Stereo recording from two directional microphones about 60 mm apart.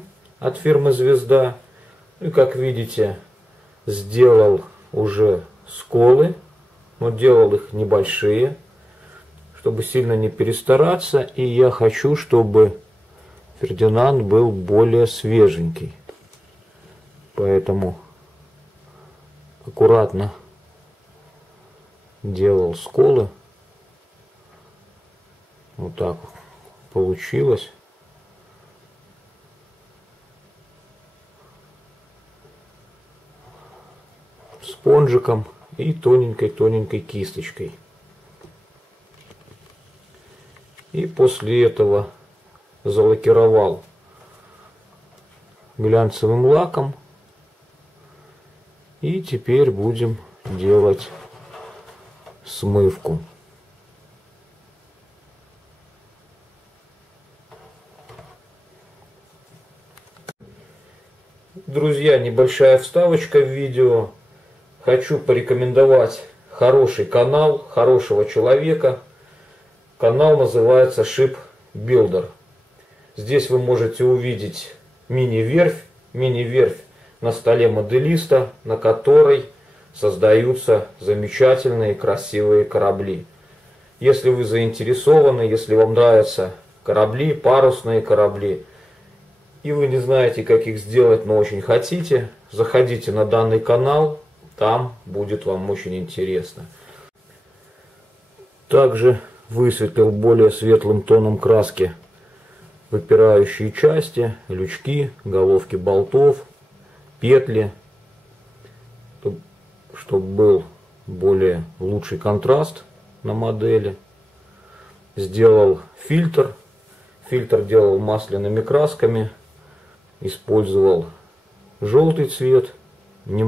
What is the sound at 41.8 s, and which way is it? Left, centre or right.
Speech, centre.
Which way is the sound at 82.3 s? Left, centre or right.
Centre.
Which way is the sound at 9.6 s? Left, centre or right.
Right.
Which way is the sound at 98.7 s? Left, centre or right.
Right.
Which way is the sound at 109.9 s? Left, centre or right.
Right.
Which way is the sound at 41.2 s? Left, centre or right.
Centre.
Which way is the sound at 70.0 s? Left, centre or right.
Centre.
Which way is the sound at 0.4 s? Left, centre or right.
Right.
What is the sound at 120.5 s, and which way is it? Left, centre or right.
Speech, right.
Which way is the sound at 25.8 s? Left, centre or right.
Centre.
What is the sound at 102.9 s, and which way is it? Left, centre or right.
Speech, right.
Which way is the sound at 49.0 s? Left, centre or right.
Centre.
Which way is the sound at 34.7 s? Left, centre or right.
Centre.